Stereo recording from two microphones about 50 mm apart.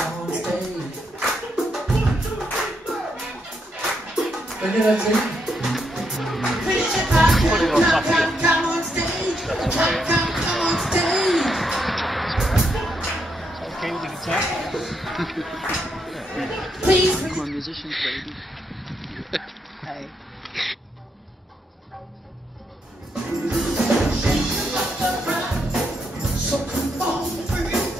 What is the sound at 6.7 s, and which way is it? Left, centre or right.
Music, centre.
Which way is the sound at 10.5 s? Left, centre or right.
Centre.